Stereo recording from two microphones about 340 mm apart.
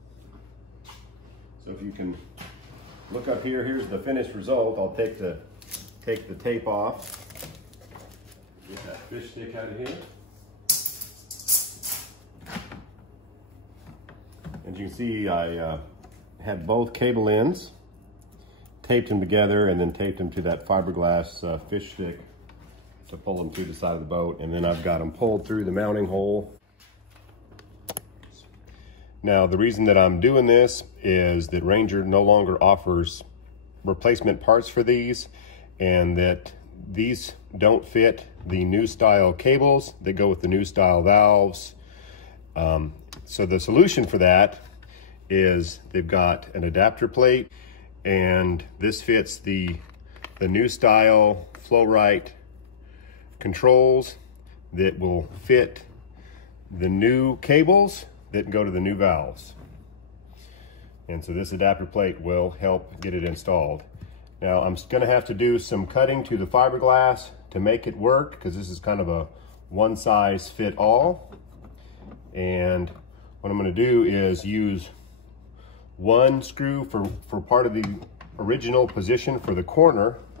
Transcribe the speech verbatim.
So if you can look up here, here's the finished result. I'll take the take the tape off. Get that fish stick out of here. As you can see, I uh, had both cable ends, taped them together, and then taped them to that fiberglass uh, fish stick to pull them through the side of the boat. And then I've got them pulled through the mounting hole. Now, the reason that I'm doing this is that Ranger no longer offers replacement parts for these, and that these don't fit the new style cables that go with the new style valves. Um, so the solution for that is they've got an adapter plate, and this fits the, the new style Flow-Rite controls that will fit the new cables that go to the new valves. And so this adapter plate will help get it installed. Now I'm gonna have to do some cutting to the fiberglass to make it work, because this is kind of a one size fit all. And what I'm gonna do is use one screw for, for part of the original position for the corner,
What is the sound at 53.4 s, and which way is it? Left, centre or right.
Speech, left.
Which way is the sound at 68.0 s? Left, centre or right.
Centre.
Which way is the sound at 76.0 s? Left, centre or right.
Centre.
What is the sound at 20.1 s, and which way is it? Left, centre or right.
Speech, centre.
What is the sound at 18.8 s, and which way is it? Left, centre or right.
Speech, centre.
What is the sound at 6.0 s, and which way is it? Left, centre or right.
Speech, centre.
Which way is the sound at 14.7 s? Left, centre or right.
Centre.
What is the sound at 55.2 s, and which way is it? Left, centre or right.
Speech, left.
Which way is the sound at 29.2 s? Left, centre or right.
Left.